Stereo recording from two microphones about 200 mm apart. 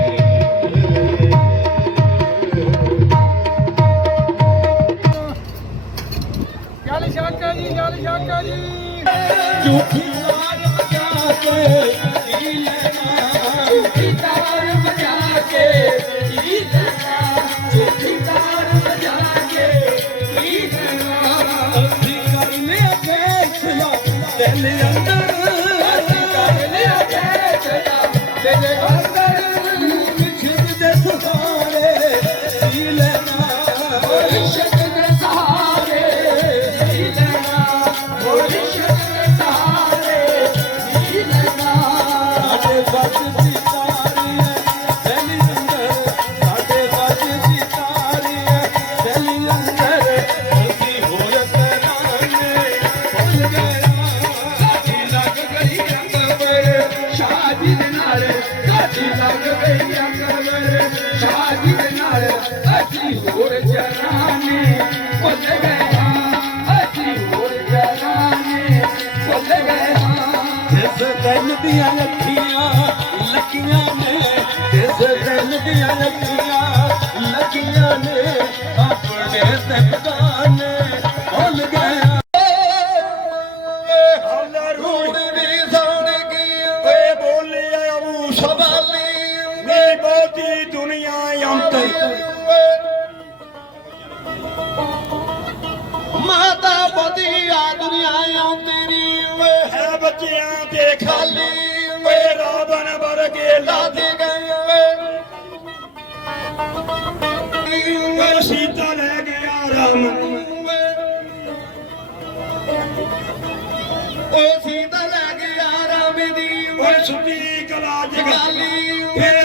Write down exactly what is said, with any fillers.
ਚੱਲ ਸ਼ਾਕਾ ਜੀ ਚੱਲ ਸ਼ਾਕਾ ਜੀ ਝੂਠੀ ਮਾਰ ਬਚਾ ਕੇ ਜੀ ਲੈਣਾ ਝੂਠੀ ਤਾਰ ਬਚਾ ਕੇ ਜੀ ਲੈਣਾ ਝੂਠੀ ਤਾਰ ਬਚਾ ਕੇ ਜੀ ਲੈਣਾ ਅਸੀਂ ਕਰ ਲਿਆ ਫੈਸਲਾ ਦਿਲ ਅੰਦਰ ਅਸੀਂ ਕਰ ਲਿਆ ਫੈਸਲਾ ਦਿਲ ਅੰਦਰ ਇਸ਼ਕ ਦੇ ਸਹਾਰੇ ਜੀ ਲੈਣਾ ਇਸ਼ਕ ਦੇ ਸਹਾਰੇ ਜੀ ਲੈਣਾ ਇਸ਼ਕ ਦੇ ਸਹਾਰੇ ਜੀ ਲੈਣਾ ਸਾਡੇ ਬੱਚ ਦੀ ਤਾਰੀ ਹੈ ਦਿਲ ਅੰਦਰ ਸਾਡੇ ਬੱਚ ਦੀ ਤਾਰੀ ਹੈ ਦਿਲ ਅੰਦਰ ਅਸੀਂ ਹੋਰ ਤਰਾਨੇ ਭੁੱਲ ਗਿਆ ਸਾਡੀ ਲੱਗ ਗਈ ਅੰਦਰ ਸ਼ਾਦੀ ਦੇ ਨਾਲ ਸਾਡੀ ਲੱਗ ਗਈ ਅੰਦਰ ਸ਼ਾਦੀ ਦੇ ਨਾਲ ਅਸੀਂ ਹੋਰ ਜਨਾਨੇ ਭੁੱਲ ਗਏ ਅਸੀਂ ਹੋਰ ਜਨਾਨੇ ਭੁੱਲ ਗਏ ਜਿਸ ਦਿਨ ਦੀਆਂ ਲੱਖੀਆਂ ਲੱਖੀਆਂ ਨੇ ਜਿਸ ਦਿਨ ਦੀਆਂ ਲੱਖੀਆਂ ਲੱਖੀਆਂ ਨੇ ਆਪਣੇ ਤੇ ਬਗਾਨੇ ਭੁੱਲ ਗਏ ਰੂੜ ਵੀ ਸਣ ਗਈ ਓਏ ਬੋਲਿਆ ਉਹ ਸਵਾਲੀ ਮੇਰੀ ਬਹੁਤੀ ਦੁਨੀਆ ਅੰਤ ਮਾਤਾ ਵਧੀਆ ਦੁਨੀਆ ਤੇਰੀ ਓਏ ਹੈ ਬੱਚਿਆਂ ਤੇ ਖਾਲੀ ਓਏ ਰਾਵਣ ਵਰਗੇ ਲੱਦ ਗਏ ਓਏ ਸੀਤਾ ਲੈ ਗਿਆ ਰਾਮ ਓ ਸੀਤਾ ਲੈ ਗਿਆ ਰਾਮ ਦੀ ਓਏ ਸੁੱਤੀ ਕਲਾ ਜਗਾਲੀ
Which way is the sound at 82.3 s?
50° left (ahead or behind).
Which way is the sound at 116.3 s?
55° left (ahead or behind).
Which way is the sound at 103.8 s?
50° left (ahead or behind).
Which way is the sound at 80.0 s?
Centre (ahead or behind).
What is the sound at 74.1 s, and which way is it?
Music, 30° left (ahead or behind).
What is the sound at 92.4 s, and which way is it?
Music, 45° left (ahead or behind).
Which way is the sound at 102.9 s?
25° left (ahead or behind).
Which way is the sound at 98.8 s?
30° left (ahead or behind).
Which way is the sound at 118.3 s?
60° left (ahead or behind).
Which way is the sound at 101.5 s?
50° left (ahead or behind).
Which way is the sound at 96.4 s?
Centre (ahead or behind).